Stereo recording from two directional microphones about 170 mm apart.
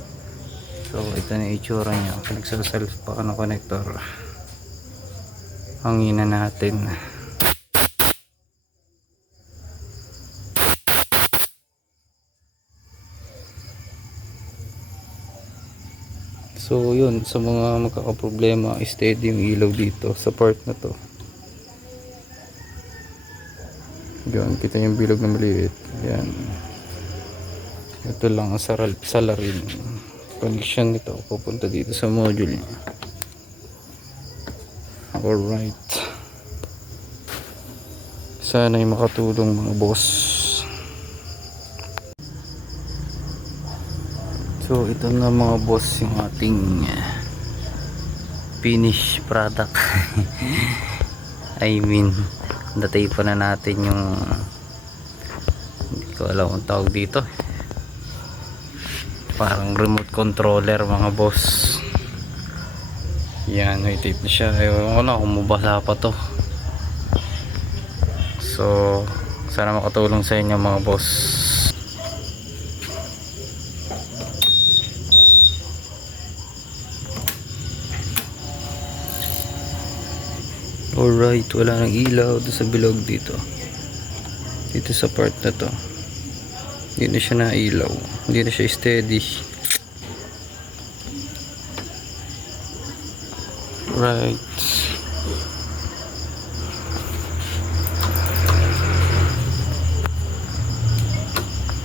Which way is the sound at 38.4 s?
10° right (ahead or behind).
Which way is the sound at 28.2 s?
5° left (ahead or behind).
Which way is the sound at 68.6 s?
15° right (ahead or behind).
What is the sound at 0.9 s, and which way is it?
Speech, centre (ahead or behind).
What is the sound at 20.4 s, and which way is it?
Speech, 15° left (ahead or behind).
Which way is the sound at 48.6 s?
10° right (ahead or behind).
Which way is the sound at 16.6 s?
Centre (ahead or behind).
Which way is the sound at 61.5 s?
25° right (ahead or behind).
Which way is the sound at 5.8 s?
5° right (ahead or behind).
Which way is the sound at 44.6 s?
15° right (ahead or behind).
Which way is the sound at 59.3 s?
15° right (ahead or behind).